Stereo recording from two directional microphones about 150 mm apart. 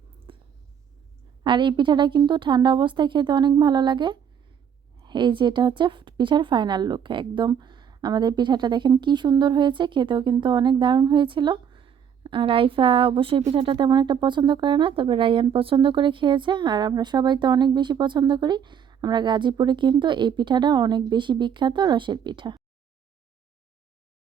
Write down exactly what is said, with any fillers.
আর এই পিঠাটা কিন্তু ঠান্ডা অবস্থায় খেতে অনেক ভালো লাগে। এই যে এটা হচ্ছে পিঠার ফাইনাল লুক। একদম আমাদের পিঠাটা দেখেন কি সুন্দর হয়েছে, খেতেও কিন্তু অনেক দারুণ হয়েছিল। আর রাইফা অবশ্যই পিঠাটা তেমন একটা পছন্দ করে না, তবে রায়ান পছন্দ করে খেয়েছে। আর আমরা সবাই তো অনেক বেশি পছন্দ করি। আমরা গাজীপুরে কিন্তু এই পিঠাটা অনেক বেশি বিখ্যাত রসের পিঠা।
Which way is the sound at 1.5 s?
30° right (ahead or behind).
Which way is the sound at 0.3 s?
35° right (ahead or behind).